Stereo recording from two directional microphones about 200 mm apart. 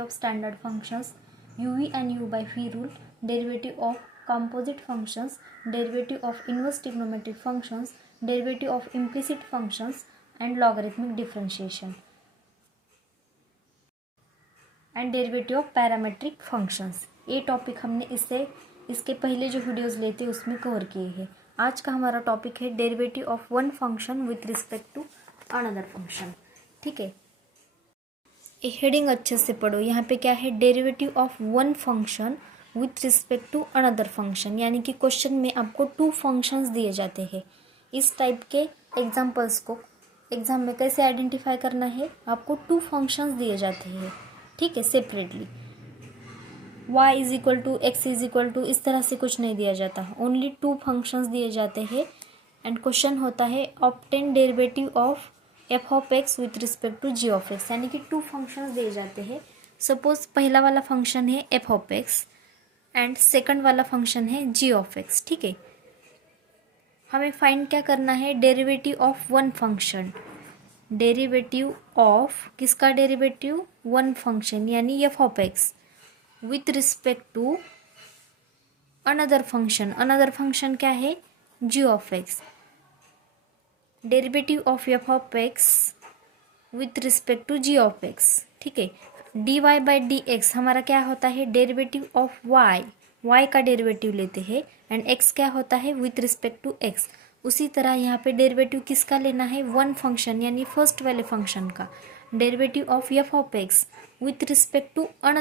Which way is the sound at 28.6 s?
35° right (ahead or behind).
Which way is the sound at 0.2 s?
20° right (ahead or behind).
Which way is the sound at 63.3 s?
55° right (ahead or behind).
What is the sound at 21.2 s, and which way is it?
Speech, 15° right (ahead or behind).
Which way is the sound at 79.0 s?
50° right (ahead or behind).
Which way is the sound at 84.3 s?
55° right (ahead or behind).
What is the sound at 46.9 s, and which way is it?
A woman's voice, 30° right (ahead or behind).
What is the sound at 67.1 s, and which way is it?
A woman's voice, 50° right (ahead or behind).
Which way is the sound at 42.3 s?
25° right (ahead or behind).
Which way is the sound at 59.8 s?
55° right (ahead or behind).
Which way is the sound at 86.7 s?
50° right (ahead or behind).